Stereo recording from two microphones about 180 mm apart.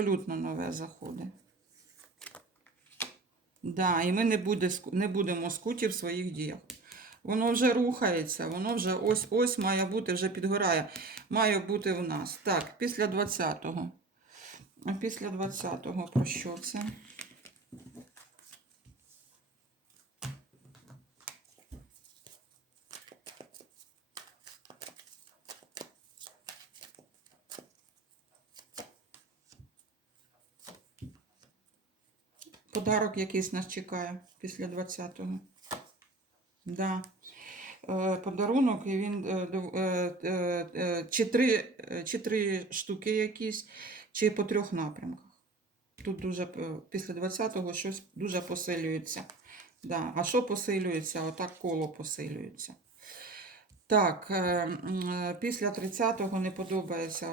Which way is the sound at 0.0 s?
50° right (ahead or behind).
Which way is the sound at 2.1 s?
5° left (ahead or behind).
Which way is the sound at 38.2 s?
45° right (ahead or behind).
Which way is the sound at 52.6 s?
50° right (ahead or behind).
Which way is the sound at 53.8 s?
50° right (ahead or behind).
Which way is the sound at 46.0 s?
50° right (ahead or behind).